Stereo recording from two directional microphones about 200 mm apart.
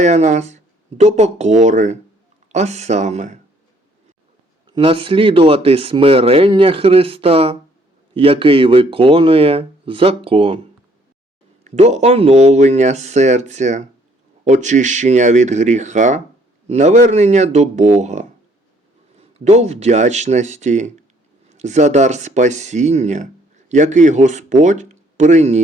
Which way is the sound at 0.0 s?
35° right (ahead or behind).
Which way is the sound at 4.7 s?
25° right (ahead or behind).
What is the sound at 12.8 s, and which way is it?
Speech, 35° right (ahead or behind).